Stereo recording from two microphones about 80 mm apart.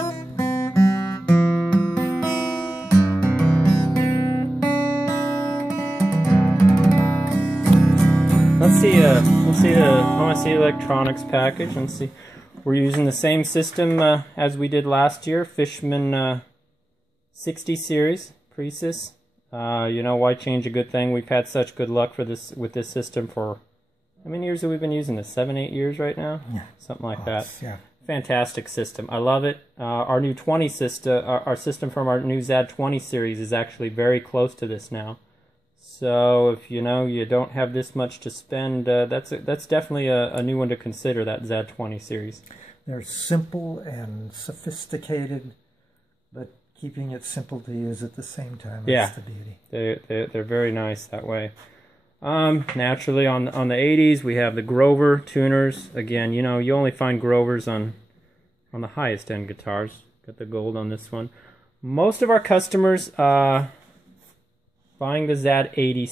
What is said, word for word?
Let's see, uh, let's see the, I want to see the electronics package and see. We're using the same system uh, as we did last year, Fishman uh, sixty series, Precis. Uh, you know, why change a good thing? We've had such good luck for this with this system for, how many years have we been using this? Seven, eight years right now? Yeah. Something like oh, that. Yeah. Fantastic system. I love it. Uh, our new twenty system, our, our system from our new Z A D twenty series is actually very close to this now. So if you know you don't have this much to spend, uh, that's a, that's definitely a, a new one to consider, that Z A D twenty series. They're simple and sophisticated, but keeping it simple to use at the same time. Yeah, that's the beauty. They they they're very nice that way. Um, naturally on on the eighties we have the Grover tuners. Again, you know you only find Grovers on on the highest end guitars. Got the gold on this one. Most of our customers. Uh, Buying the Z A D eighty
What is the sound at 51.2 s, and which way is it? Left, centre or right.
Speech, left.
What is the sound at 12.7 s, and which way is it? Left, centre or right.
Speech, left.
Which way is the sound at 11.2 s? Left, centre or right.
Left.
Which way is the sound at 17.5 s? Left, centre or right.
Left.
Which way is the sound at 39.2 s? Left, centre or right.
Left.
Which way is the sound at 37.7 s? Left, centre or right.
Left.